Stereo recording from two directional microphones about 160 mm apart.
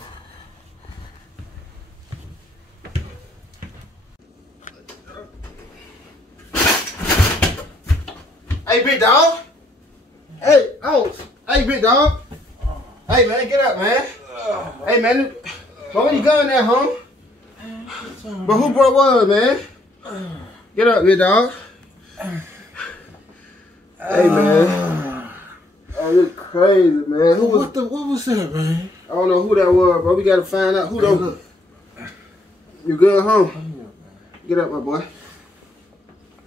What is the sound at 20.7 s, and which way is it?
Speech, 10° left (ahead or behind).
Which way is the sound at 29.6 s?
Centre (ahead or behind).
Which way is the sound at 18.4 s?
Centre (ahead or behind).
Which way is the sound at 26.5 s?
30° left (ahead or behind).